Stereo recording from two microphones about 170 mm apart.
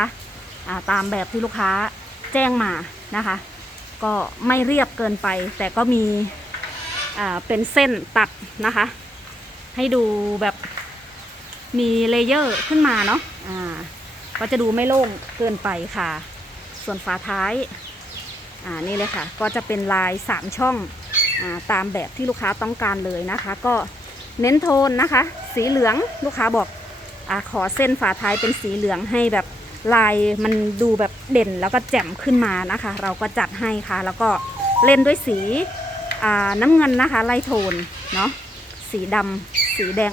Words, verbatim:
ตามแบบที่ลูกค้าแจ้งมานะคะก็ไม่เรียบเกินไปแต่ก็มีเป็นเส้นตัดนะคะให้ดูแบบมีเลเยอร์ขึ้นมาเนาะอ่าก็จะดูไม่โล่งเกินไปค่ะส่วนฝาท้ายอ่านี่เลยค่ะก็จะเป็นลายสามช่องอ่าตามแบบที่ลูกค้าต้องการเลยนะคะก็เน้นโทนนะคะสีเหลืองลูกค้าบอกอ่าขอเส้นฝาท้ายเป็นสีเหลืองให้แบบลายมันดูแบบเด่นแล้วก็แจ่มขึ้นมานะคะเราก็จัดให้ค่ะแล้วก็เล่นด้วยสีอ่าน้ำเงินนะคะไล่โทนเนาะสีดำสีแดง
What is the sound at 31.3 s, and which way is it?
Speech, 5° right (ahead or behind).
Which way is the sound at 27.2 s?
Centre (ahead or behind).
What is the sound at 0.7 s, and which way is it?
Speech, 5° left (ahead or behind).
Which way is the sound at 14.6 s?
15° right (ahead or behind).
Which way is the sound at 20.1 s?
15° left (ahead or behind).